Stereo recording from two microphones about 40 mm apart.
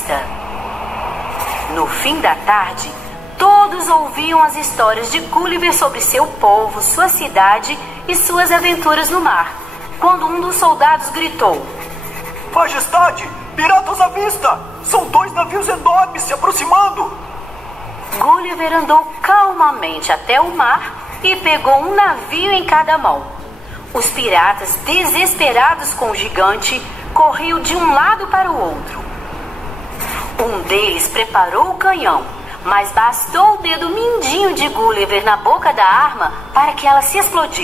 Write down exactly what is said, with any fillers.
No fim da tarde, todos ouviam as histórias de Gulliver sobre seu povo, sua cidade e suas aventuras no mar, quando um dos soldados gritou: Majestade, piratas à vista! São dois navios enormes se aproximando! Gulliver andou calmamente até o mar e pegou um navio em cada mão. Os piratas, desesperados com o gigante, corriam de um lado para o outro. Um deles preparou o canhão, mas bastou o dedo mindinho de Gulliver na boca da arma para que ela se explodisse.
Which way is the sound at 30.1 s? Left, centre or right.
Left.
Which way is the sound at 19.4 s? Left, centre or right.
Centre.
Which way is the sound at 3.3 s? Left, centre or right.
Left.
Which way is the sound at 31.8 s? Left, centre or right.
Left.